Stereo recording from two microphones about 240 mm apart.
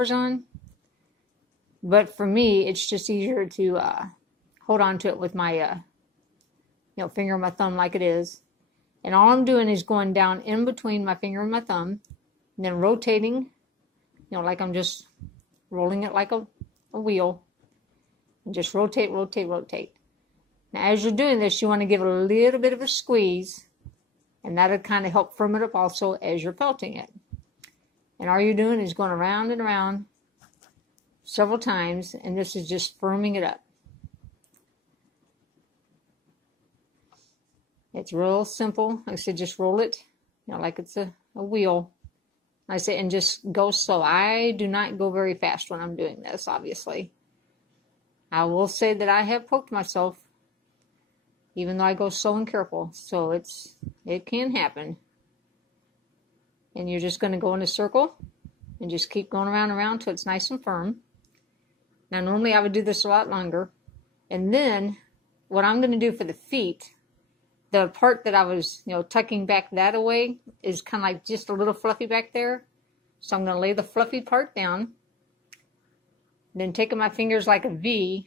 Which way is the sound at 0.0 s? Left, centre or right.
Right.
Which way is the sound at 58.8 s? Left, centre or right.
Right.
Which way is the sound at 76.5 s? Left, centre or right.
Right.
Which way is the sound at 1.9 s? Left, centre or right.
Right.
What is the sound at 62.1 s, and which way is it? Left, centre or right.
Speech, right.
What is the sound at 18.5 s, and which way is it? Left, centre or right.
Speech, right.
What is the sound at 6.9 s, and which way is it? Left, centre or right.
Speech, right.